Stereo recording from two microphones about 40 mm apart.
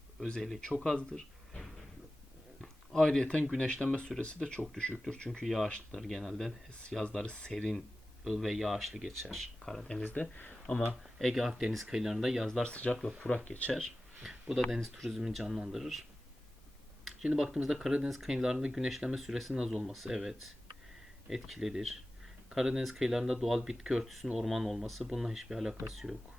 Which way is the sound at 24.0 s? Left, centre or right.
Centre.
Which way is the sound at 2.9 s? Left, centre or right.
Centre.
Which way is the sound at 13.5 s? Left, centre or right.
Left.